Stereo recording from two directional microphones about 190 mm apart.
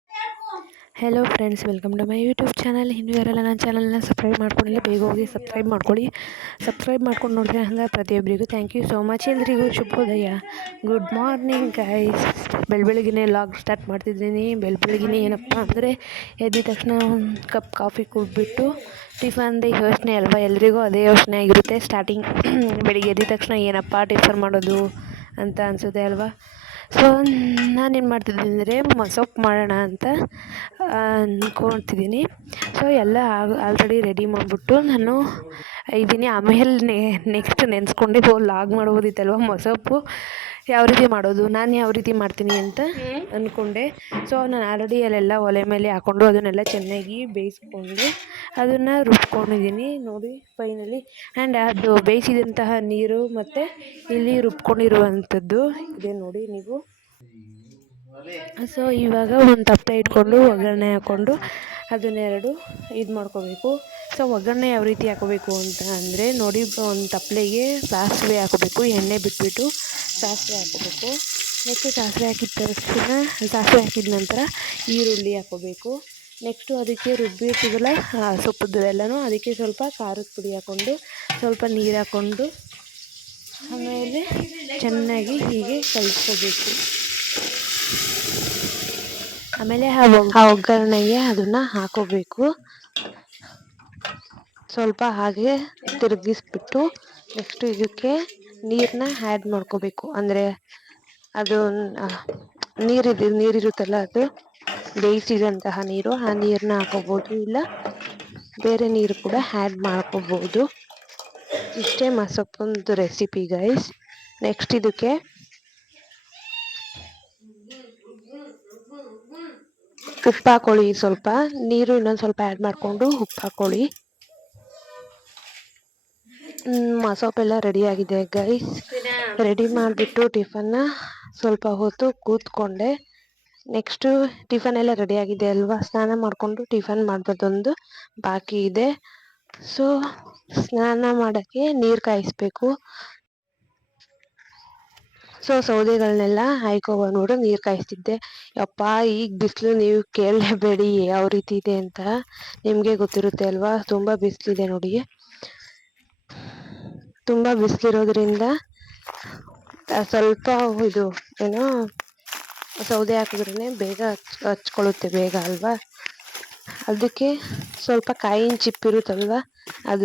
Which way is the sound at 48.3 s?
60° right (ahead or behind).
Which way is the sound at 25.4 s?
55° right (ahead or behind).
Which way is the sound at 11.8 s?
55° right (ahead or behind).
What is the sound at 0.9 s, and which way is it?
Speech, 55° right (ahead or behind).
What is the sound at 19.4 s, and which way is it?
Speech, 55° right (ahead or behind).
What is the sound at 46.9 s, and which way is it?
Speech, 40° right (ahead or behind).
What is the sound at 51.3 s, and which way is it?
A woman's voice, 60° right (ahead or behind).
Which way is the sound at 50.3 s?
15° right (ahead or behind).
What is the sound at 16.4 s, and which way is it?
Speech, 50° right (ahead or behind).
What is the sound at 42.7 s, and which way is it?
A woman's voice, 55° right (ahead or behind).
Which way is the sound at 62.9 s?
25° right (ahead or behind).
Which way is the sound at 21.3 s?
60° right (ahead or behind).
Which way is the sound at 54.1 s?
55° right (ahead or behind).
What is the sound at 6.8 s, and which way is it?
Speech, 55° right (ahead or behind).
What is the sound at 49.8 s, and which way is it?
Speech, 35° right (ahead or behind).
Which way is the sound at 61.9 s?
45° right (ahead or behind).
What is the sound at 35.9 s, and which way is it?
Speech, 60° right (ahead or behind).